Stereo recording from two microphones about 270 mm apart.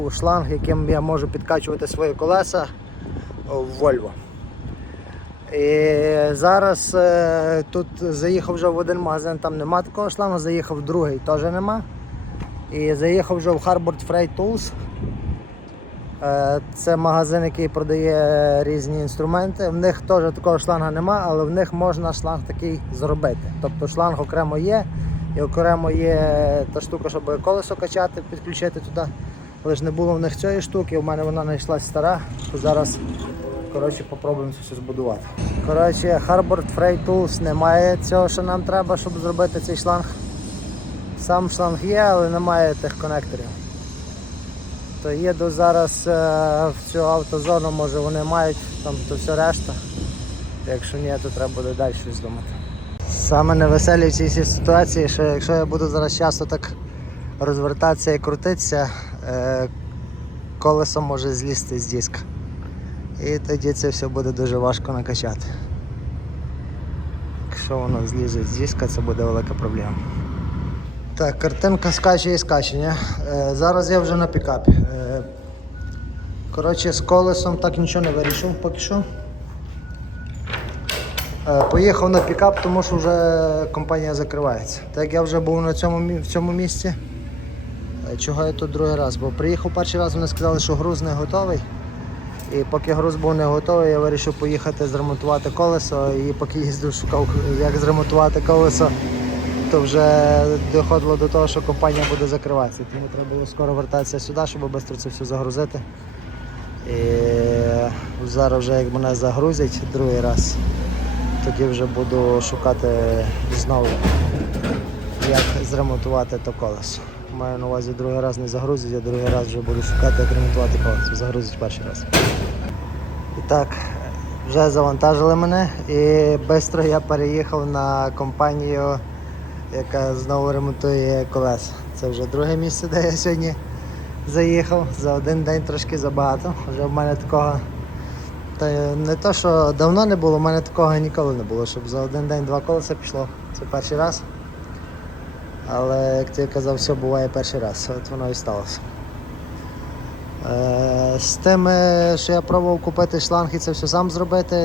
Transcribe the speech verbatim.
шланг, яким я можу підкачувати свої колеса в Volvo. І зараз е, тут заїхав вже в один магазин, там нема такого шлангу, заїхав в другий, теж нема. І заїхав вже в Harbord Freight Tools. Е, це магазин, який продає різні інструменти. В них теж такого шланга нема, але в них можна шланг такий зробити. Тобто шланг окремо є, і окремо є та штука, щоб колесо качати, підключити туди. Але ж не було в них цієї штуки, у мене вона знайшлася стара, то зараз коротше, попробуємо це все збудувати. Коротше, Harbord Freight Tools немає цього, що нам треба, щоб зробити цей шланг. Сам шланг є, але немає тих конекторів. То їду зараз е, в цю автозону, може вони мають, там то все решта. Якщо ні, то треба буде далі щось думати. Саме невеселі в цій ситуації, що якщо я буду зараз часто так розвертатися і крутитися, е, колесо може злізти з диска. І тоді це все буде дуже важко накачати. Якщо воно злізе з диска, це буде велика проблема. Так, картинка скаче і скаче, ні? Е, зараз я вже на пікапі. Е, коротше, з колесом так нічого не вирішив поки що. Е, поїхав на пікап, тому що вже компанія закривається. Так я вже був на цьому, в цьому місці. Е, чого я тут другий раз? Бо приїхав перший раз, вони сказали, що груз не готовий. І поки груз був не готовий, я вирішив поїхати зремонтувати колесо. І поки їздив, шукав, як зремонтувати колесо, то вже доходило до того, що компанія буде закриватися. Тому треба було скоро вертатися сюди, щоб швидко це все загрузити. І зараз вже як мене загрузять другий раз, тоді вже буду шукати знову, як зремонтувати то колесо. Маю на увазі, другий раз не загрузить, а другий раз вже буду шукати, як ремонтувати колесо. Загрузить перший раз. І так, вже завантажили мене і швидко я переїхав на компанію, яка знову ремонтує колеса. Це вже друге місце, де я сьогодні заїхав. За один день трошки забагато. Вже в мене такого, та не то, що давно не було, в мене такого ніколи не було, щоб за один день два колеса пішло. Це перший раз. Але, як ти казав, все буває перший раз, от воно і сталося. Е, з тим, що я пробував купити шланг і це все сам зробити,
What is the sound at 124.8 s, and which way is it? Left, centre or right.
Speech, centre.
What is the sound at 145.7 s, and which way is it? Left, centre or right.
Speech, centre.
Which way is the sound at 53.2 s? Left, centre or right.
Centre.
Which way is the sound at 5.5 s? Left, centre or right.
Centre.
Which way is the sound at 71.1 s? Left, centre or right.
Centre.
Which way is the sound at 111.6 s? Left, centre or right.
Centre.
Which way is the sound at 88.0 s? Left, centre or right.
Centre.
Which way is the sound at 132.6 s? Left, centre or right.
Centre.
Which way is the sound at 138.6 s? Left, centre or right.
Centre.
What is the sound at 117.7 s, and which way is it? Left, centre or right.
Speech, centre.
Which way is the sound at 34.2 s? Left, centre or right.
Centre.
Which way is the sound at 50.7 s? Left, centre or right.
Centre.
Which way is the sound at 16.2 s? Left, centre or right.
Centre.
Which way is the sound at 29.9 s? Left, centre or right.
Centre.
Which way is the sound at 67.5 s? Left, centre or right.
Centre.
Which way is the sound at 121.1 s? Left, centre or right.
Centre.